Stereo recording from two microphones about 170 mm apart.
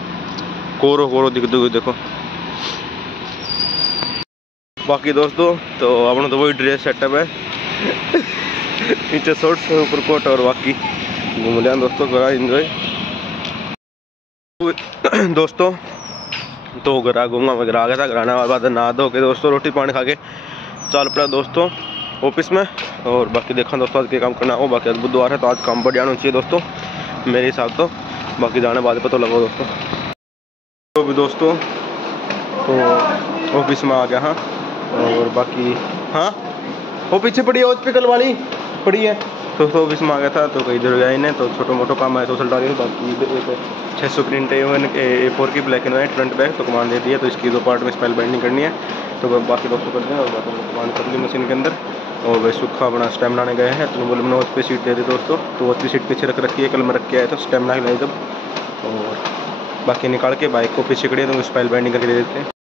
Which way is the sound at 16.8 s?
5° right (ahead or behind).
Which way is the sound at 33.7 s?
Centre (ahead or behind).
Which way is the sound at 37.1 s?
10° right (ahead or behind).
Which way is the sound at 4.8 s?
Centre (ahead or behind).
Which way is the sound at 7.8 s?
20° left (ahead or behind).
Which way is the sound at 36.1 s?
5° left (ahead or behind).